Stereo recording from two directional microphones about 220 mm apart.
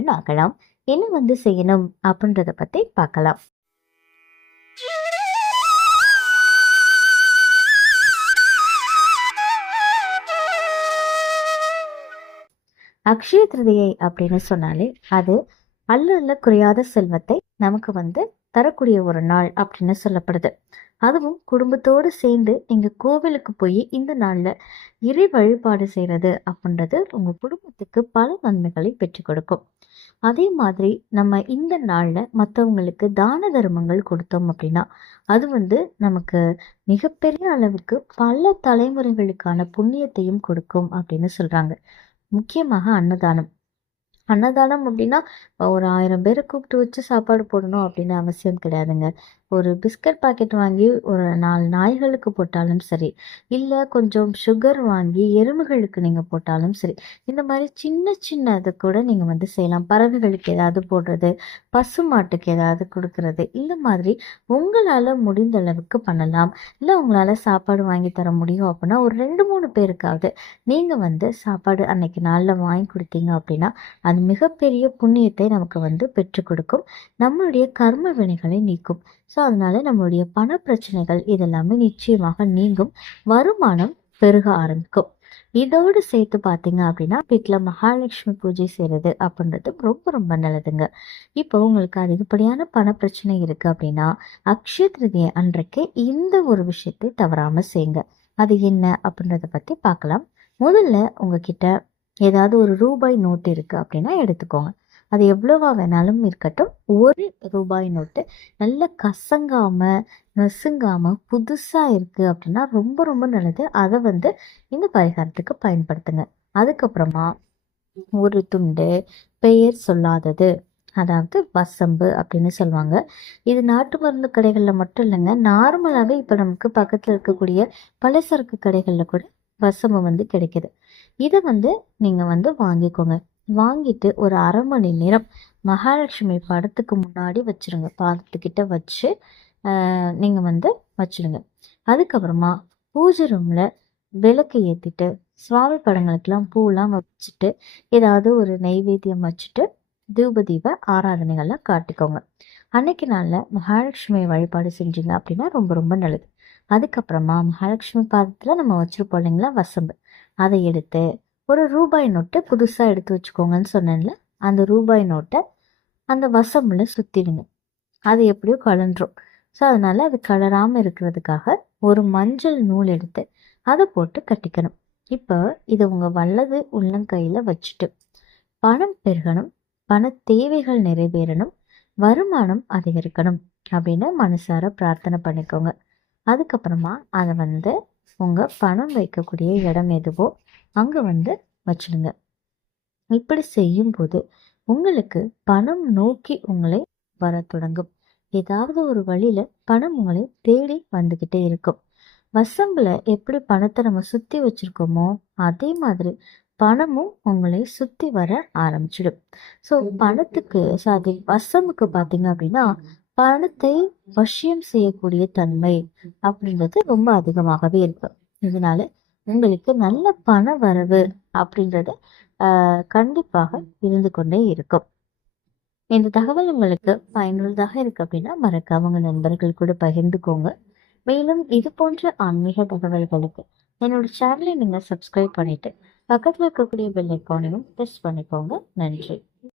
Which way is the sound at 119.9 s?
35° left (ahead or behind).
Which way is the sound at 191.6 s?
30° left (ahead or behind).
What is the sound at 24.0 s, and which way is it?
A woman's voice, 30° left (ahead or behind).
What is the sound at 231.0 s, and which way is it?
A woman's voice, 30° left (ahead or behind).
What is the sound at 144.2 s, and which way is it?
Speech, 30° left (ahead or behind).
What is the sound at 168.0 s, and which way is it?
A woman's voice, 30° left (ahead or behind).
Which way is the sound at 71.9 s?
30° left (ahead or behind).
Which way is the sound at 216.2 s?
30° left (ahead or behind).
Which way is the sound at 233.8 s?
30° left (ahead or behind).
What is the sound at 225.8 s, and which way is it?
A woman's voice, 30° left (ahead or behind).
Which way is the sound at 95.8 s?
30° left (ahead or behind).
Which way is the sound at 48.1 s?
30° left (ahead or behind).